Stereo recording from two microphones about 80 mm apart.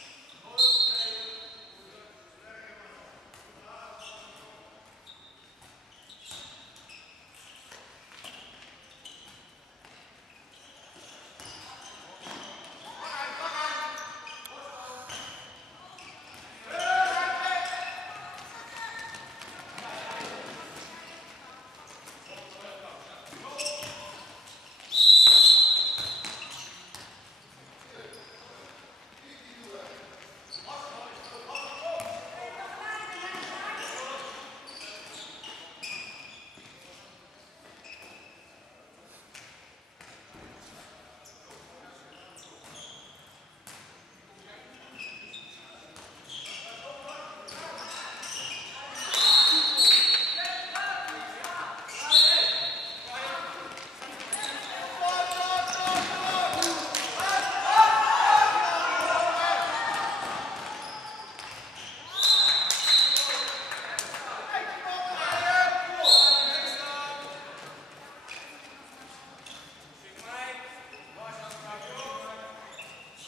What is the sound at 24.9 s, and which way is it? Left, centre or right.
Basketball bounce, centre.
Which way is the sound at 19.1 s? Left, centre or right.
Centre.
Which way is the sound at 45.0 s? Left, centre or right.
Centre.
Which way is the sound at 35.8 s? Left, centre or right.
Centre.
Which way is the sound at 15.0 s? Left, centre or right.
Centre.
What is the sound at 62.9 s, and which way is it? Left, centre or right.
Basketball bounce, centre.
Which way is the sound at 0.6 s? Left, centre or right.
Centre.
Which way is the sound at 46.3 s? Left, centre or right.
Centre.